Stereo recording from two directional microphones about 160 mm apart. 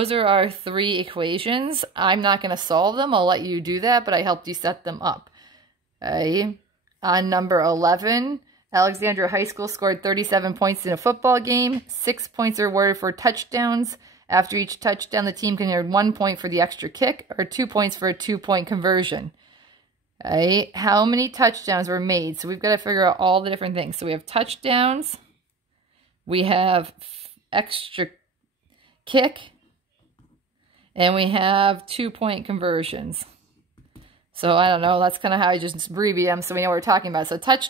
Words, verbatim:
Those are our three equations. I'm not going to solve them. I'll let you do that, but I helped you set them up. Okay. On number eleven, Alexandria High School scored thirty-seven points in a football game. Six points are awarded for touchdowns. After each touchdown, the team can earn one point for the extra kick or two points for a two-point conversion. Okay. How many touchdowns were made? So we've got to figure out all the different things. So we have touchdowns. We have extra kick. And we have two-point conversions. So I don't know. That's kind of how I just abbreviate them so we know what we're talking about. So touch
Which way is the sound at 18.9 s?
30° right (ahead or behind).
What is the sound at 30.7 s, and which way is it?
Speech, 35° right (ahead or behind).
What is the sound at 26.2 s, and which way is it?
A woman's voice, 35° right (ahead or behind).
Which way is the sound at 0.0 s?
35° right (ahead or behind).